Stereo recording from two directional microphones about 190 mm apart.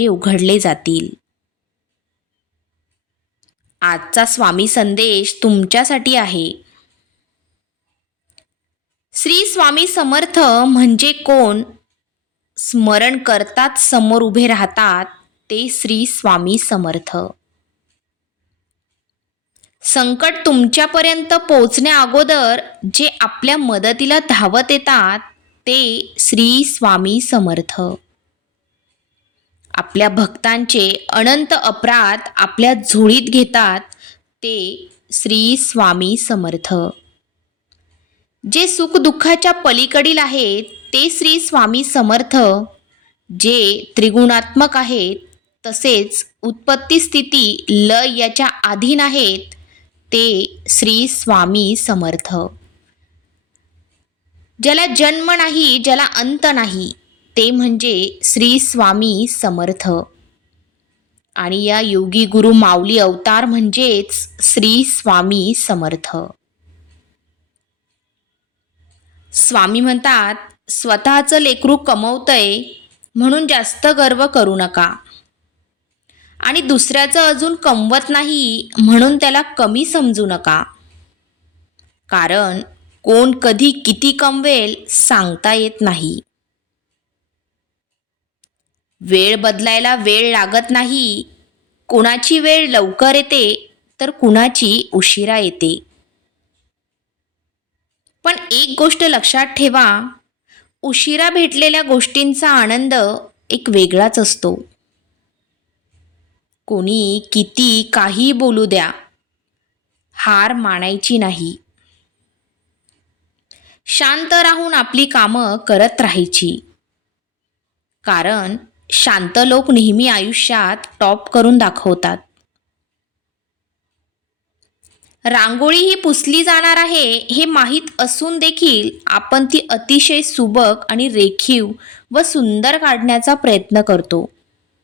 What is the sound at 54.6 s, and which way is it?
A woman's voice, 45° left (ahead or behind).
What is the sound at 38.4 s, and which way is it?
Speech, 40° left (ahead or behind).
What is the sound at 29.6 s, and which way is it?
Speech, 50° left (ahead or behind).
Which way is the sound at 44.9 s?
45° left (ahead or behind).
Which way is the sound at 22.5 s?
45° left (ahead or behind).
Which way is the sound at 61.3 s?
45° left (ahead or behind).